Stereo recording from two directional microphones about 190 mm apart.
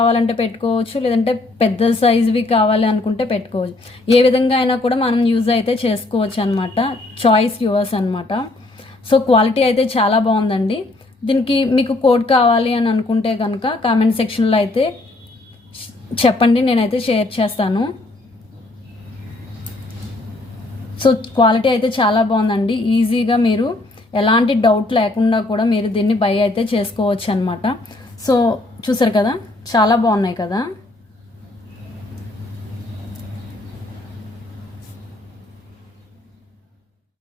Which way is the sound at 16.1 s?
30° left (ahead or behind).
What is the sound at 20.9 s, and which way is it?
A woman's voice, 25° left (ahead or behind).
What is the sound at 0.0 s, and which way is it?
A woman's voice, 30° left (ahead or behind).